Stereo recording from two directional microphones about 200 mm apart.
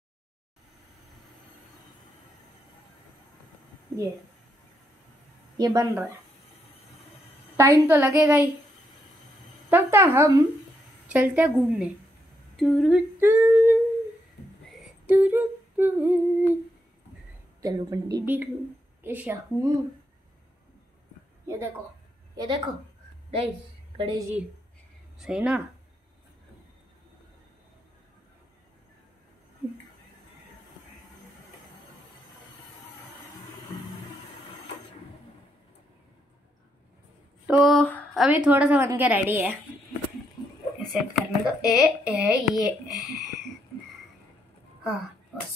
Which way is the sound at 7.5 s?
15° right (ahead or behind).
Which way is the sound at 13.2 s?
10° right (ahead or behind).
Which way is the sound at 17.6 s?
15° right (ahead or behind).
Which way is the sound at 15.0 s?
5° right (ahead or behind).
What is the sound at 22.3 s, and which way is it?
Speech, 20° right (ahead or behind).